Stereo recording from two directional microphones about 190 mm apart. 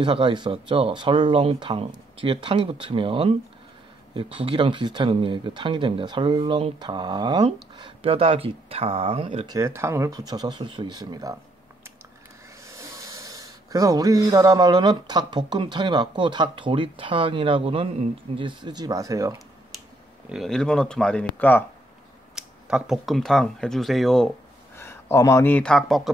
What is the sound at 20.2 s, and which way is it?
Speech, centre (ahead or behind).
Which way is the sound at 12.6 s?
15° right (ahead or behind).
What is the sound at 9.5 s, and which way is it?
Speech, 15° right (ahead or behind).